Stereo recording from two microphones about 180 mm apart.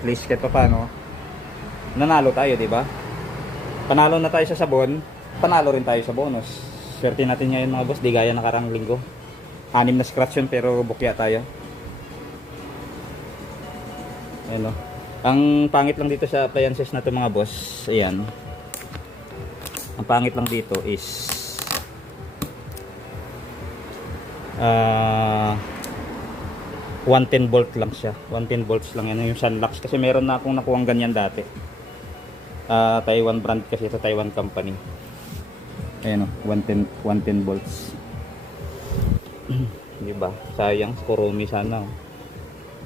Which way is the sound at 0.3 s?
10° left (ahead or behind).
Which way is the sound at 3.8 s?
20° left (ahead or behind).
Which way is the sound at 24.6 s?
25° left (ahead or behind).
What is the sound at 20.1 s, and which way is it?
Speech, 15° left (ahead or behind).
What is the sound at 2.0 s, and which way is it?
Speech, 5° left (ahead or behind).